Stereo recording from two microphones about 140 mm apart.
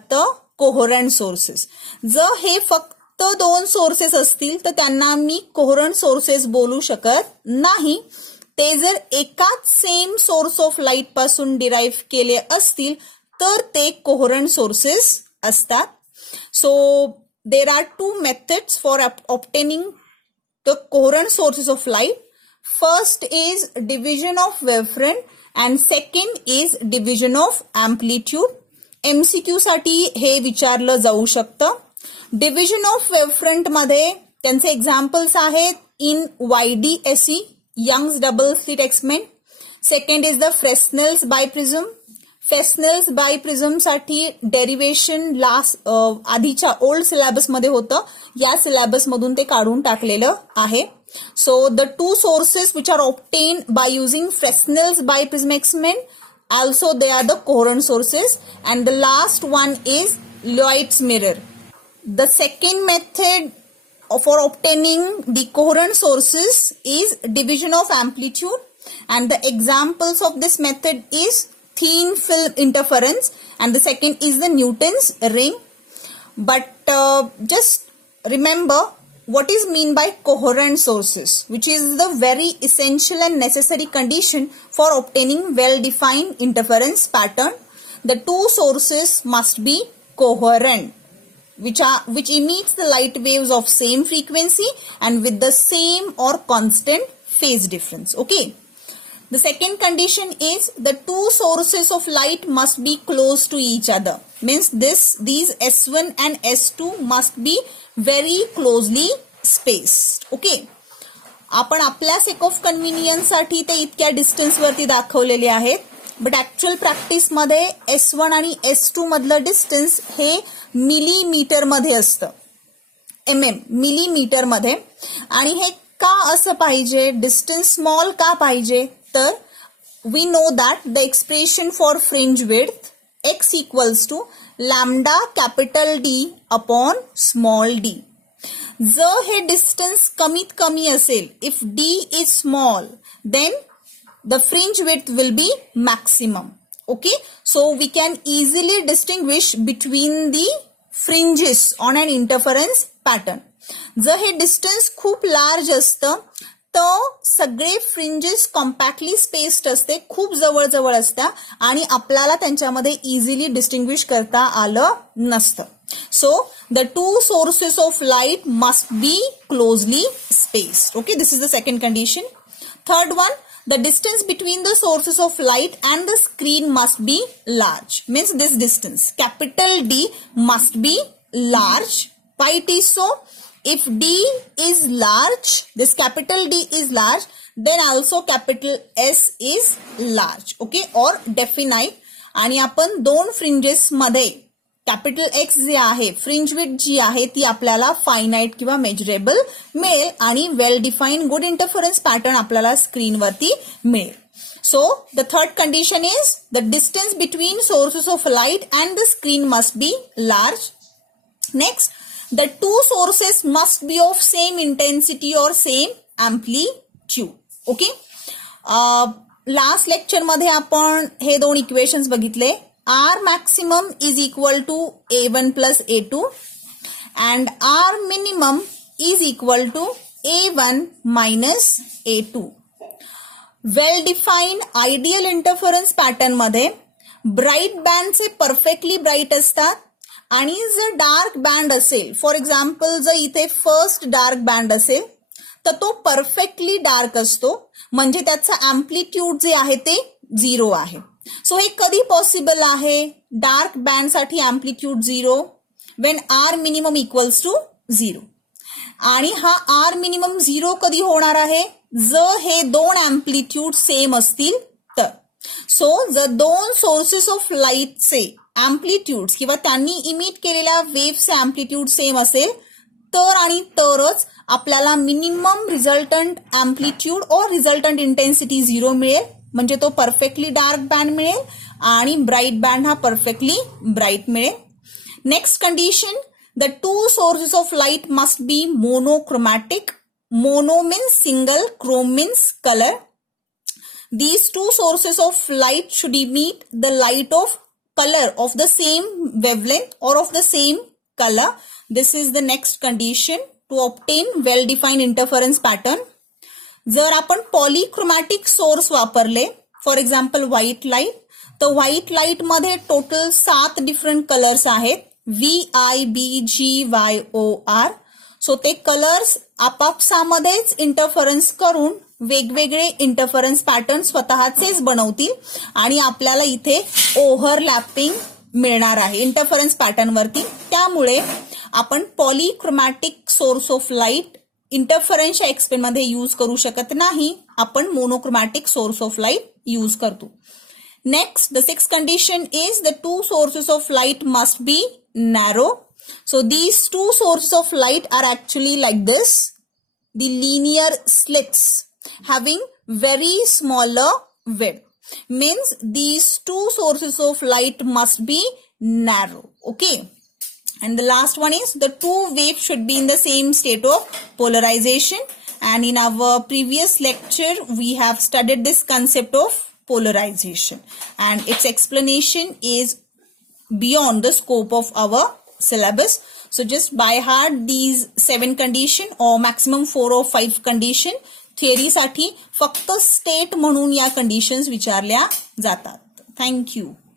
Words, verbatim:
कोहरंट sources. जर हे फक्त दोन सोर्सेस असतील तर त्यांना मी कोहरंट सोर्सेस बोलू शकत नाही. ते जर एकाच सेम सोर्स ऑफ लाईट पासून डिराईव्ह केले असतील तर ते कोहरंट सोर्सेस असतात. So there are two methods for obtaining the कोहरंट sources of light. First is division of wavefront and second is division of amplitude. MCQ साठी हे विचारलं जाऊ शकतं. डिव्हिजन ऑफ वेवफ्रंट मध्ये त्यांचे एक्झाम्पल्स आहेत in वायडीएसई, Young's double slit experiment. Second is the फ्रेस्नेल्स बायप्रिझम. फ्रेस्नेल्स बायप्रिझम साठी derivation last आधीच्या ओल्ड सिलेबस मध्ये होतं, या सिलेबस मधून ते काढून टाकलेलं आहे. So the two sources which are obtain by using फ्रेस्नेल्स बायप्रिझम experiment, also they are the coherent sources. And the last one is Lloyd's mirror. The second method for obtaining the coherent sources is division of amplitude, and the examples of this method is thin film interference, and the second is the Newton's ring. But uh, just remember what is mean by coherent sources, which is the very essential and necessary condition for obtaining well-defined interference pattern. The two sources must be coherent, which are which emits the light waves of same frequency and with the same or constant phase difference. Okay. The second condition is the two sources of light must be close to each other. Means this these S one and S two must be very closely spaced. Okay. आपण आपल्या sake of convenience साठी ते इतक्या distance वरती दाखवलेले आहेत, but actual practice मध्ये S one आणि एस टू मधलं डिस्टन्स हे मिलीमीटर मध्ये असतं. एम एम मिलीमीटर मध्ये. आणि हे का असं पाहिजे, डिस्टन्स स्मॉल का पाहिजे, तर we know that the expression for fringe width x equals to lambda capital D upon small D. जर हे डिस्टन्स कमीत कमी असेल, if D is small, then the fringe width will be maximum. Okay. So we can easily distinguish between the fringes on an interference pattern. जर हे distance खूप large असतं तर सगळे फ्रिंजेस कॉम्पॅक्टली स्पेस्ड असते, खूप जवळ जवळ असतात आणि आपल्याला त्यांच्यामध्ये इझिली डिस्टिंग्विश करता आलं नसतं. So the two sources of light must be closely spaced. Okay, this is the second condition. Third one, the distance between the sources of light and the screen must be large. Means this distance, capital D, must be large. Why it is so? If D is large, this capital D is large, then also capital S is large. Okay, or definite. आणि आपण दोन fringes मध्ये capital x जे आहे, fringe width जी आहे ती आपल्याला finite किंवा मेजरेबल मिळेल आणि वेल डिफाईन्ड गुड इंटरफरन्स पॅटर्न आपल्याला स्क्रीनवरती मिळेल. So the third condition is the distance between sources of light and the screen must be large. Next, the two sources must be of same intensity or same amplitude. Okay. Uh, last lecture मध्ये आपण हे दोन equations बघितले. R maximum is equal to A one plus A two and R minimum is equal to A one minus A two. Well defined ideal interference pattern मध्ये bright band चे perfectly bright असतात आणि जर dark band असेल, for example जर इथे first dark band असेल तर तो परफेक्टली डार्क असतो, म्हणजे त्याचा अँप्लिट्यूड जे आहे ते झिरो आहे. सो हे कधी पॉसिबल आहे? डार्क बँड साठी amplitude zero Wien R minimum equals to zero. आणि हा आर मिनिमम झिरो कधी होणार आहे? जर हे दोन अँप्लिट्यूड सेम असतील तर. सो जर दोन सोर्सेस ऑफ लाईटचे अँप्लिट्यूड किंवा त्यांनी इमिट केलेल्या वेव्हचे अँप्लिट्यूड सेम असेल तर आणि तरच आपल्याला मिनिमम रिझल्टंट अँप्लिट्यूड और रिझल्टंट इंटेन्सिटी झिरो मिळेल, म्हणजे तो परफेक्टली डार्क बँड मिळेल आणि ब्राईट बँड हा परफेक्टली ब्राईट मिळेल. Next condition, the two sources of light must be monochromatic. Mono means single, chrome means color. These two sources of light should emit the light of color of the same wavelength or of the same color. This is the next condition to obtain well-defined interference pattern. जर आपण polychromatic source वापरले, for example white light, तर white light मध्ये total सात different colors आहेत. V I B G Y O R. So ते colours आपापसामध्येच interference करून वेगवेगळे इंटरफरन्स पॅटर्न स्वतःचेच बनवतील आणि आपल्याला इथे ओव्हरलॅपिंग मिळणार आहे इंटरफरन्स पॅटर्न वरती. त्यामुळे आपण पॉलीक्रोमॅटिक सोर्स ऑफ लाईट इंटरफरन्सच्या एक्सपेरिमेंट मध्ये यूज करू शकत नाही, आपण monochromatic source of light use करतो. Next, the sixth condition is the two sources of light must be narrow. So these two sources of light are actually like this, the linear slits having very smaller width. Means these two sources of light must be narrow. Okay. And the last one is the two waves should be in the same state of polarization. And in our previous lecture, we have studied this concept of polarization and its explanation is beyond the scope of our syllabus. So just by heart these seven condition or maximum four or five condition. theory साठी फक्त state म्हणून या conditions विचारल्या जातात. Thank you.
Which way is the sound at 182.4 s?
40° left (ahead or behind).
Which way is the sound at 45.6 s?
30° left (ahead or behind).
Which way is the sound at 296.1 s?
40° left (ahead or behind).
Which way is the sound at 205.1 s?
40° left (ahead or behind).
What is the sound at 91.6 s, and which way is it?
Speech, 30° left (ahead or behind).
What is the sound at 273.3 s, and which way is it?
A woman's voice, 40° left (ahead or behind).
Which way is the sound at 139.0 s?
35° left (ahead or behind).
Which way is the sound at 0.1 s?
35° left (ahead or behind).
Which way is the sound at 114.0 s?
35° left (ahead or behind).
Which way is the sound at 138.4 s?
35° left (ahead or behind).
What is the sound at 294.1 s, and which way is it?
A woman's voice, 40° left (ahead or behind).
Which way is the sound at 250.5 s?
35° left (ahead or behind).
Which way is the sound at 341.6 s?
40° left (ahead or behind).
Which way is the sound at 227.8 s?
35° left (ahead or behind).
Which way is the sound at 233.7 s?
35° left (ahead or behind).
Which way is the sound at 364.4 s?
45° left (ahead or behind).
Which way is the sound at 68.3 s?
35° left (ahead or behind).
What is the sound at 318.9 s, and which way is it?
Speech, 35° left (ahead or behind).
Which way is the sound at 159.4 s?
35° left (ahead or behind).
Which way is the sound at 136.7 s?
25° left (ahead or behind).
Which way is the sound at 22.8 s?
30° left (ahead or behind).